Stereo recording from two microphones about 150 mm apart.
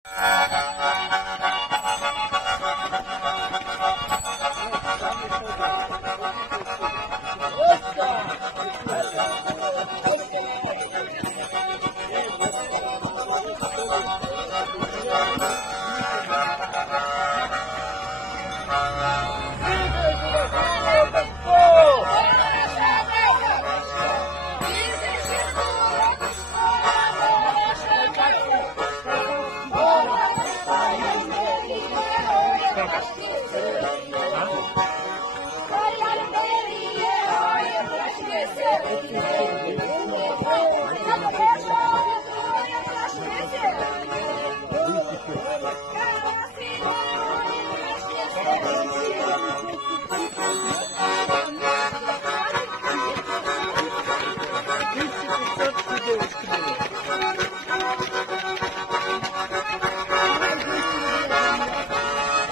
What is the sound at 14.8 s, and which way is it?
Music, 25° right (ahead or behind).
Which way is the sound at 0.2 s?
20° right (ahead or behind).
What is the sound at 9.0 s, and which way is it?
Music, 45° right (ahead or behind).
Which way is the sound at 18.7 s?
Centre (ahead or behind).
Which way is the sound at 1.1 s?
5° right (ahead or behind).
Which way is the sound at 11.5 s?
50° right (ahead or behind).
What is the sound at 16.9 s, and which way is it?
Music, 5° right (ahead or behind).